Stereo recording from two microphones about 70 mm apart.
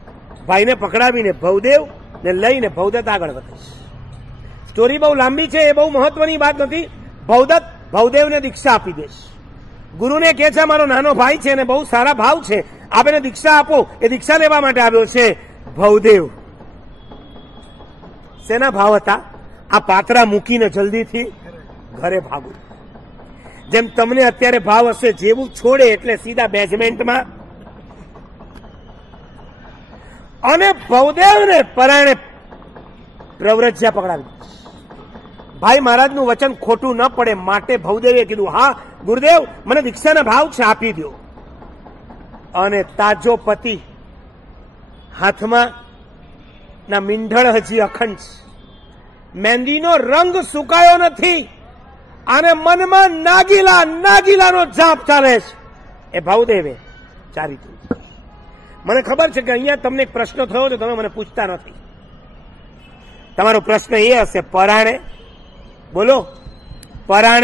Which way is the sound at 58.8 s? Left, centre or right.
Right.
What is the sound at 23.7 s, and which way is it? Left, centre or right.
A man's voice, right.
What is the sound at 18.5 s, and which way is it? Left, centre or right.
A man's voice, right.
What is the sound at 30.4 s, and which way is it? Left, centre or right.
A man's voice, right.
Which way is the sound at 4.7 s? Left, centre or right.
Right.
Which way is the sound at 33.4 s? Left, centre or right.
Right.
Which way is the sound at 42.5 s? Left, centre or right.
Right.